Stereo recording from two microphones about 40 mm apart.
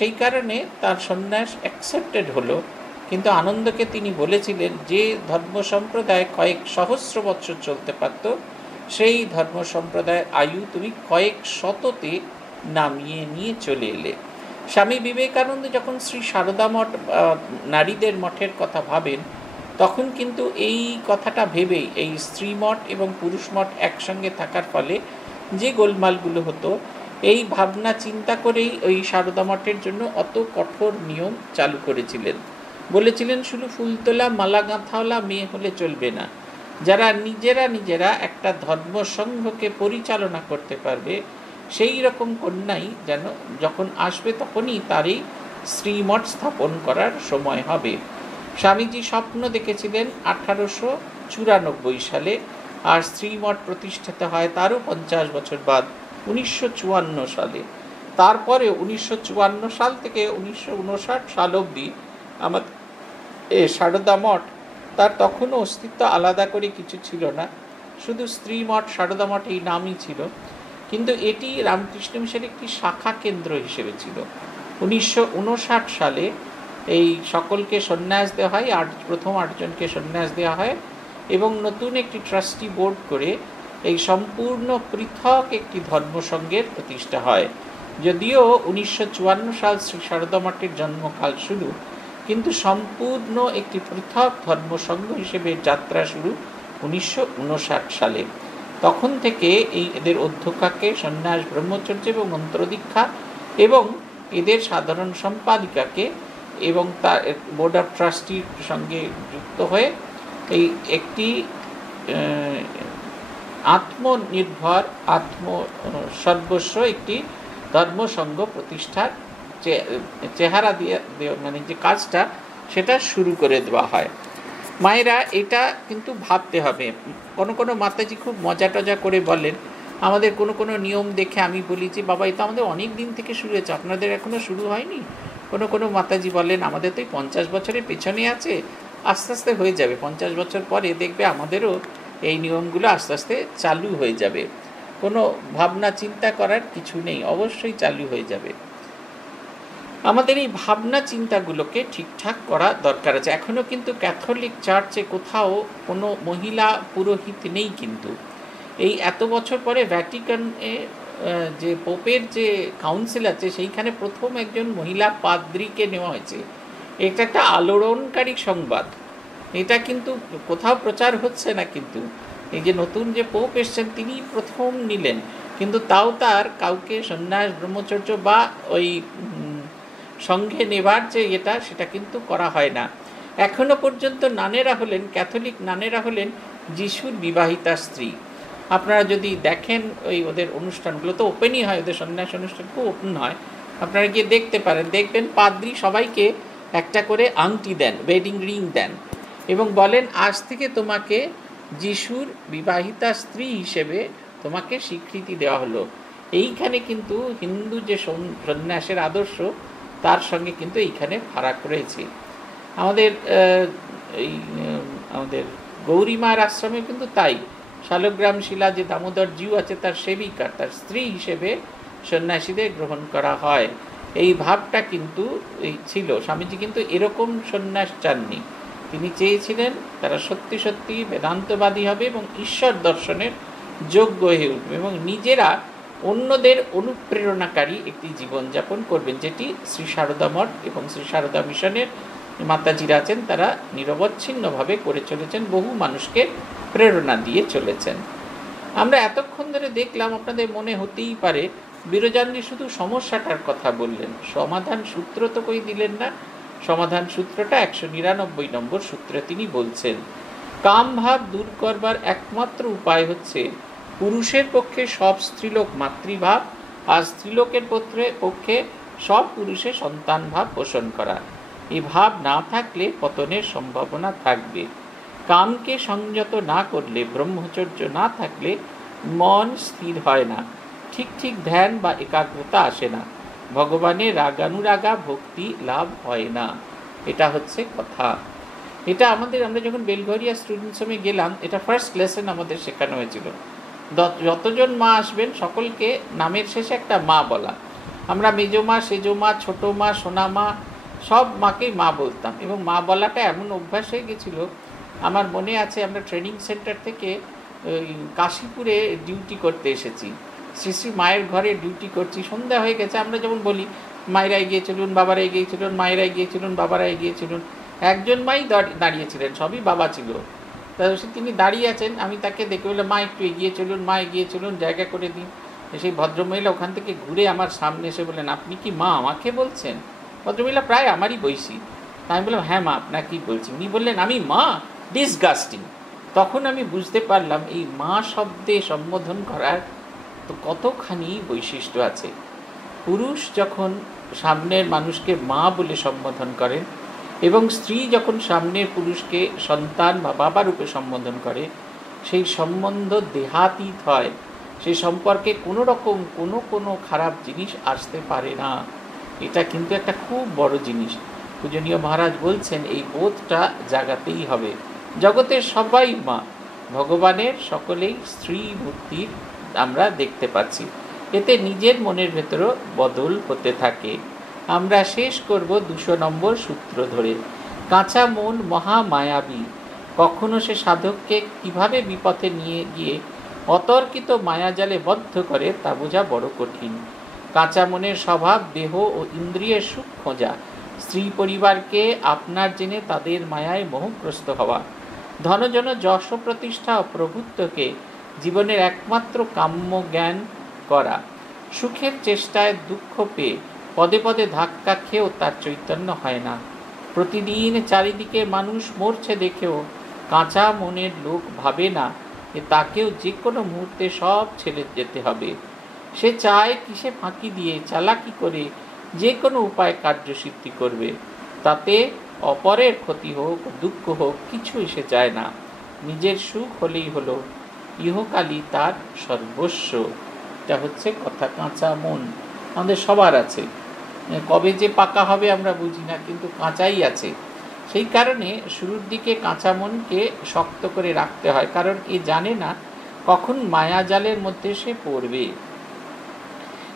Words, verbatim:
সেই কারণে তার সন্ন্যাস অ্যাকসেপ্টেড হলো। কিন্তু আনন্দকে তিনি বলেছিলেন যে ধর্ম সম্প্রদায় কয়েক সহস্র বৎসর চলতে পারত, সেই ধর্ম সম্প্রদায়ের আয়ু তুমি কয়েক শততে নামিয়ে নিয়ে চলে এলে। স্বামী বিবেকানন্দ যখন শ্রী সারদা মঠ নারীদের মঠের কথা ভাবেন, তখন কিন্তু এই কথাটা ভেবেই, এই স্ত্রী মঠ এবং পুরুষ মঠ একসঙ্গে থাকার ফলে যে গোলমালগুলো হতো, এই ভাবনা চিন্তা করেই ওই সারদা মঠের জন্য অত কঠোর নিয়ম চালু করেছিলেন। বলেছিলেন শুধু ফুলতোলা মালা গাঁথাওয়ালা মেয়ে হলে চলবে না, যারা নিজেরা নিজেরা একটা ধর্মসংঘকে পরিচালনা করতে পারবে সেই রকম কন্যাই যেন যখন আসবে তখনই তারই শ্রীমঠ স্থাপন করার সময় হবে। স্বামীজি স্বপ্ন দেখেছিলেন আঠারোশো চুরানব্বই সালে, আর শ্রীমঠ প্রতিষ্ঠিত হয় তারও পঞ্চাশ বছর বাদ উনিশশো চুয়ান্ন সালে। তারপরে উনিশশো চুয়ান্ন সাল থেকে উনিশশো উনষাট সাল অবধি আমাদের এ সারদা মঠ তার তখনও অস্তিত্ব আলাদা করে কিছু ছিল না, শুধু স্ত্রী মঠ সারদা মঠ এই নামই ছিল। কিন্তু এটি রামকৃষ্ণ মিশনের একটি শাখা কেন্দ্র হিসেবে ছিল। উনিশশো উনষাট সালে এই সকলকে সন্ন্যাস দেওয়া হয়, আট প্রথম আটজনকে সন্ন্যাস দেওয়া হয় এবং নতুন একটি ট্রাস্টি বোর্ড করে এই সম্পূর্ণ পৃথক একটি ধর্মসংঘের প্রতিষ্ঠা হয়। যদিও উনিশশো চুয়ান্ন সাল শ্রী সারদা মঠের জন্মকাল শুরু, কিন্তু সম্পূর্ণ একটি পৃথক ধর্মসংঘ হিসেবে যাত্রা শুরু উনিশশো উনষাট সালে। তখন থেকে এই এদের অধ্যক্ষাকে সন্ন্যাস ব্রহ্মচর্য এবং মন্ত্রদীক্ষা এবং এদের সাধারণ সম্পাদিকাকে এবং তার বোর্ড অফ ট্রাস্টির সঙ্গে যুক্ত হয়ে এই একটি আত্মনির্ভর আত্ম সর্বস্ব একটি ধর্মসংঘ প্রতিষ্ঠার চেহারা দিয়ে মানে যে কাজটা সেটা শুরু করে দেওয়া হয়। মায়েরা এটা কিন্তু ভাবতে হবে। কোনো কোনো মাতাজি খুব মজা টজা করে বলেন, আমাদের কোনো কোনো নিয়ম দেখে আমি বলি যে বাবা এটা আমাদের অনেক দিন থেকে শুরু হয়েছে, আপনাদের এখনও শুরু হয়নি। কোনো কোনো মাতাজি বলেন আমাদের তো এই পঞ্চাশ বছরের পেছনে আছে, আস্তে আস্তে হয়ে যাবে, পঞ্চাশ বছর পরে দেখবে আমাদেরও এই নিয়মগুলো আস্তে আস্তে চালু হয়ে যাবে, কোনো ভাবনা চিন্তা করার কিছু নেই, অবশ্যই চালু হয়ে যাবে। আমাদের এই ভাবনা চিন্তাগুলোকে ঠিকঠাক করা দরকার আছে। এখনও কিন্তু ক্যাথলিক চার্চে কোথাও কোনো মহিলা পুরোহিত নেই, কিন্তু এই এত বছর পরে ভ্যাটিকানে যে পোপের যে কাউন্সিল আছে সেইখানে প্রথম একজন মহিলা পাদ্রিকে নেওয়া হয়েছে। এটা একটা আলোড়নকারী সংবাদ। এটা কিন্তু কোথাও প্রচার হচ্ছে না, কিন্তু এই যে নতুন যে পোপ এসছেন তিনি প্রথম নিলেন, কিন্তু তাও তার কাউকে সন্ন্যাস ব্রহ্মচর্য বা ওই সঙ্ঘে নেবার যে এটা সেটা কিন্তু করা হয় না। এখনও পর্যন্ত নানেরা হলেন, ক্যাথলিক নানেরা হলেন যিশুর বিবাহিতা স্ত্রী। আপনারা যদি দেখেন ওই ওদের অনুষ্ঠানগুলো তো ওপেনই হয়, ওদের সন্ন্যাস অনুষ্ঠান খুব ওপেন হয়, আপনারা গিয়ে দেখতে পারেন, দেখবেন পাদ্রী সবাইকে একটা করে আংটি দেন, ওয়েডিং রিং দেন এবং বলেন আজ থেকে তোমাকে যিশুর বিবাহিতা স্ত্রী হিসেবে তোমাকে স্বীকৃতি দেওয়া হলো। এইখানে কিন্তু হিন্দু যে সন্ন্যাসের আদর্শ তার সঙ্গে কিন্তু এইখানে ফারাক রয়েছে। আমাদের এই আমাদের গৌরীমার আশ্রমে কিন্তু তাই, শালগ্রাম শিলা যে দামোদর জিউ আছে তার সেবিকা, তার স্ত্রী হিসেবে সন্ন্যাসীদের গ্রহণ করা হয়। এই ভাবটা কিন্তু এই ছিল। স্বামীজি কিন্তু এরকম সন্ন্যাস চাননি, তিনি চেয়েছিলেন তারা সত্যি সত্যি বেদান্তবাদী হবে এবং ঈশ্বর দর্শনের যোগ্য হয়ে উঠবে এবং নিজেরা অন্যদের অনুপ্রেরণাকারী একটি জীবনযাপন করবেন, যেটি শ্রী সারদা মঠ এবং শ্রী সারদা মিশনের মাতাজিরা আছেন তারা নিরবচ্ছিন্নভাবে করে চলেছেন, বহু মানুষকে প্রেরণা দিয়ে চলেছেন। আমরা এতক্ষণ ধরে দেখলাম, আপনাদের মনে হতেই পারে বিরজানজি শুধু সমস্যাটার কথা বললেন, সমাধান সূত্র তো কই দিলেন না। সমাধান সূত্রটা একশো নিরানব্বই নম্বর সূত্রে তিনি বলছেন, কাম ভাব দূর করবার একমাত্র উপায় হচ্ছে পুরুষের পক্ষে সব স্ত্রীলোক মাতৃভাব আর স্ত্রীলোকের পক্ষে সব পুরুষে সন্তান ভাব পোষণ করা। এই ভাব না থাকলে পতনের সম্ভাবনা থাকবে। কামকে সংযত না করলে, ব্রহ্মচর্য না থাকলে মন স্থির হয় না, ঠিক ঠিক ধ্যান বা একাগ্রতা আসে না, ভগবানের রাগানুরাগা ভক্তি লাভ হয় না। এটা হচ্ছে কথা। এটা আমাদের, আমরা যখন বেলঘরিয়া স্টুডেন্টস হোমে গেলাম, এটা ফার্স্ট লেসন আমাদের শেখানো হয়েছিল। যতজন মা আসবেন সকলকে নামের শেষে একটা মা বলা। আমরা মেজো মা, সেজো মা, ছোটো মা, সোনা মা, সব মাকেই মা বলতাম। এবং মা বলাটা এমন অভ্যাস হয়ে গেছিলো, আমার মনে আছে আমরা ট্রেনিং সেন্টার থেকে ওই কাশীপুরে ডিউটি করতে এসেছি, শ্রী শ্রী মায়ের ঘরে ডিউটি করছি, সন্ধ্যা হয়ে গেছে। আমরা যেমন বলি মায়েরা এগিয়ে চলুন, বাবারা এগিয়ে চলুন, মায়েরা এগিয়ে চলুন, বাবারা এগিয়ে চলুন। একজন মাই দাঁড়িয়েছিলেন, সবই বাবা ছিল। তা তিনি দাঁড়িয়ে আছেন, আমি তাকে দেখে বললাম, মা একটু এগিয়ে চলুন, মা এগিয়ে চলুন, জায়গা করে দিন। সেই ভদ্রমহিলা ওখান থেকে ঘুরে আমার সামনে এসে বললেন, আপনি কি মা আমাকে বলছেন? ভদ্রমহিলা প্রায় আমারই বয়সী। আমি বললাম, হ্যাঁ মা, আপনাকেই বলছি। উনি বললেন, আমি মা? ডিসগাস্টিং। তখন আমি বুঝতে পারলাম এই মা শব্দে সম্বোধন করার তো কতখানি বৈশিষ্ট্য আছে। পুরুষ যখন সামনের মানুষকে মা বলে সম্বোধন করেন এবং স্ত্রী যখন সামনের পুরুষকে সন্তান বা বাবা রূপে সম্বোধন করে, সেই সম্বন্ধ দেহাতীত হয়, সেই সম্পর্কে কোনো রকম কোনো কোনো খারাপ জিনিস আসতে পারে না। এটা কিন্তু একটা খুব বড় জিনিস। পূজনীয় মহারাজ বলছেন এই বোধটা জাগাতেই হবে। জগতের সবাই মা, ভগবানের সকলেই স্ত্রী মূর্তি আমরা দেখতে পাচ্ছি। এতে নিজের মনের ভেতরও বদল হতে থাকে। আমরা শেষ করব দুশো নম্বর সূত্র ধরে। কাঁচা মন মহামায়াবী, কখনো সে সাধককে কিভাবে বিপথে নিয়ে গিয়ে অতর্কিত মায়াজালে বদ্ধ করে তা বোঝা বড় কঠিন। কাঁচা মনের স্বভাব দেহ ও ইন্দ্রিয়ের সুখ খোঁজা, স্ত্রী পরিবারকে আপনার জেনে তাদের মায়ায় মোহগ্রস্ত হওয়া, ধনজন যশ প্রতিষ্ঠা ও প্রভুত্বকে জীবনের একমাত্র কাম্য জ্ঞান করা, সুখের চেষ্টায় দুঃখ পেয়ে পদে পদে ধাক্কা খেয়েও তার চৈতন্য হয় না, প্রতিদিন চারিদিকে মানুষ মরছে দেখেও কাঁচা মনের লোক ভাবে না যে তাকেও যে কোনো মুহূর্তে সব ছেড়ে যেতে হবে। সে চায় কিসে ফাঁকি দিয়ে চালাকি করে যে কোনো উপায় কার্যসিদ্ধি করবে, তাতে অপরের ক্ষতি হোক দুঃখ হোক কিছুই সে চায় না, নিজের সুখ হলেই হলো, ইহকালই তার সর্বস্ব। এটা হচ্ছে কথা। কাঁচা মন আমাদের সবার আছে, কবে যে পাকা হবে আমরা বুঝি না, কিন্তু কাঁচাই আছে। সেই কারণে শুরুর দিকে কাঁচা মনকে শক্ত করে রাখতে হয়, কারণ এ জানে না কখন মায়াজালের মধ্যে সে পড়বে।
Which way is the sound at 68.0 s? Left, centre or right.
Right.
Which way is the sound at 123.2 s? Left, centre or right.
Centre.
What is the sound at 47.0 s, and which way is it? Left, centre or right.
A woman's voice, centre.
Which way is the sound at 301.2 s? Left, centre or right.
Centre.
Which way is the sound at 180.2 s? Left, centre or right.
Centre.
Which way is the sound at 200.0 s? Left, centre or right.
Centre.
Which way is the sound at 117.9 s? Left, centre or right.
Right.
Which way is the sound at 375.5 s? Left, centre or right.
Right.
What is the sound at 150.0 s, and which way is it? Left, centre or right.
A woman's voice, centre.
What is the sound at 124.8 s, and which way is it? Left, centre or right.
Speech, centre.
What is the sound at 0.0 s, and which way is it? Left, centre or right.
Speech, centre.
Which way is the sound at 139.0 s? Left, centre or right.
Centre.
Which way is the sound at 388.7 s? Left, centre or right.
Right.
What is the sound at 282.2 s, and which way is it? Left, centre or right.
A man's voice, right.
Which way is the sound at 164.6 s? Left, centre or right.
Centre.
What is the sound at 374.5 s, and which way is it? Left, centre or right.
Speech, centre.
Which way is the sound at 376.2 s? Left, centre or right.
Right.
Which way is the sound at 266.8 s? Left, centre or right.
Right.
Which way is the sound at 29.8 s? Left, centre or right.
Centre.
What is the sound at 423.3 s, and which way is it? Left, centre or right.
A man's voice, right.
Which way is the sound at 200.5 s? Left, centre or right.
Centre.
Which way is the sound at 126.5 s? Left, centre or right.
Centre.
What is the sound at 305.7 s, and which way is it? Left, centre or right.
A woman's voice, right.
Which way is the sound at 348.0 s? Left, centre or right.
Centre.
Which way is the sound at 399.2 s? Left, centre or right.
Right.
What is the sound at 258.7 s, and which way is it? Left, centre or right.
Speech, right.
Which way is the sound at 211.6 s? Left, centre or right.
Right.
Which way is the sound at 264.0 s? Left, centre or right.
Right.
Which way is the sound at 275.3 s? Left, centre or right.
Right.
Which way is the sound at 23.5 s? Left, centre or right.
Centre.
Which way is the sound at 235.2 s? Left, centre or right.
Right.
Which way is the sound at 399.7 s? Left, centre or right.
Right.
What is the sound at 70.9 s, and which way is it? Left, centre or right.
A woman's voice, right.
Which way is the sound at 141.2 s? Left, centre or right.
Centre.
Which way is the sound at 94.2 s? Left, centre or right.
Right.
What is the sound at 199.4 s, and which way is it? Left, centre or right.
Speech, left.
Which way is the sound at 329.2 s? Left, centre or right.
Right.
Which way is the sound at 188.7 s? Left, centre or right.
Centre.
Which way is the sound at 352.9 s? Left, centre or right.
Right.